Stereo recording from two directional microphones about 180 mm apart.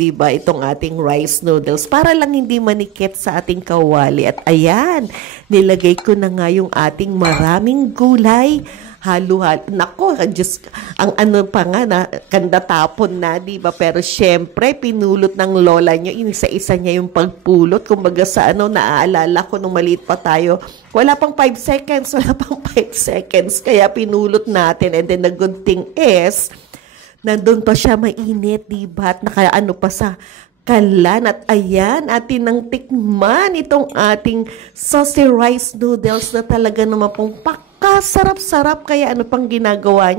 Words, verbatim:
diba, itong ating rice noodles para lang hindi manikit sa ating kawali. At ayan, nilagay ko na nga yung ating maraming gulay. Halo-halo. Nako, just, ang ano pa nga na, kanda tapon na, diba? Pero syempre, pinulot ng lola nyo, isa-isa niya yung pagpulot. Kumbaga sa ano, naaalala ko nung maliit pa tayo, wala pang five seconds, wala pang five seconds. Kaya pinulot natin. And then the good thing is, nandun pa siya mainit, diba? At naka ano pa sa kalan. At ayan, atin nang tikman itong ating saucy rice noodles na talaga naman pong pak sarap-sarap. Kaya ano pang ginagawa niya?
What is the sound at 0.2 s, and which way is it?
A woman's voice, 45° right (ahead or behind).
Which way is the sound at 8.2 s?
45° right (ahead or behind).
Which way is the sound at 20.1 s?
40° right (ahead or behind).